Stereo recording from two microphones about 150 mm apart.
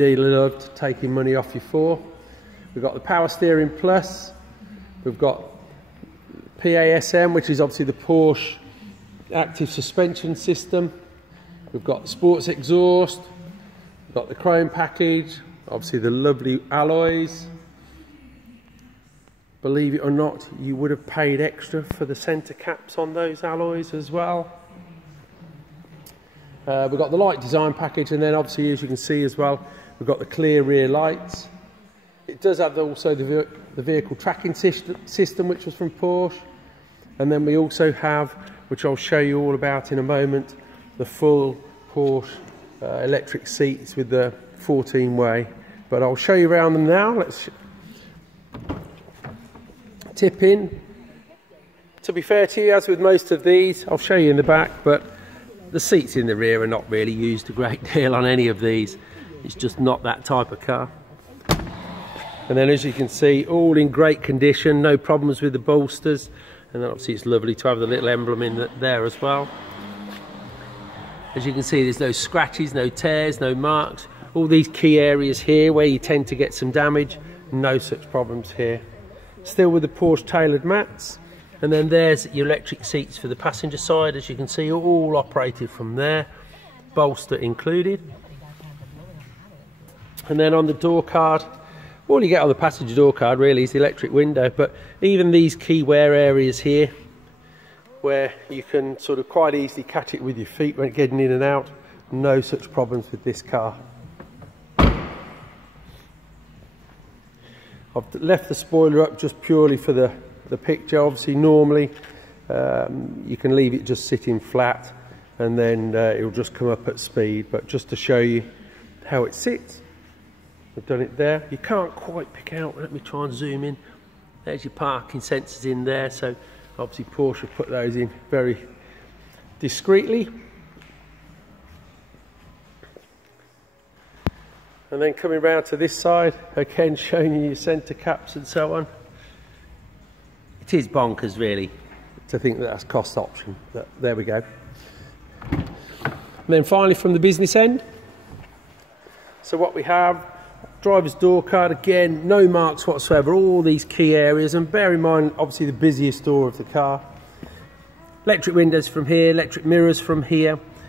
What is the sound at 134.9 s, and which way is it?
A man's voice, 15° right (ahead or behind).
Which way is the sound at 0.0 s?
15° right (ahead or behind).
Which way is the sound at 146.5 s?
35° right (ahead or behind).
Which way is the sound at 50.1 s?
25° right (ahead or behind).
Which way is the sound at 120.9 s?
10° right (ahead or behind).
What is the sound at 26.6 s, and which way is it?
A man's voice, 20° right (ahead or behind).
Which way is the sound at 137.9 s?
10° right (ahead or behind).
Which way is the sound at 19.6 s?
25° right (ahead or behind).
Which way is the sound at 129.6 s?
10° right (ahead or behind).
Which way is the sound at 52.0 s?
10° right (ahead or behind).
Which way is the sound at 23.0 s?
10° right (ahead or behind).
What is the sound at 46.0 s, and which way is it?
Speech, 20° right (ahead or behind).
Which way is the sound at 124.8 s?
5° right (ahead or behind).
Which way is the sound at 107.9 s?
10° right (ahead or behind).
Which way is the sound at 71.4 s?
Centre (ahead or behind).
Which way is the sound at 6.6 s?
20° right (ahead or behind).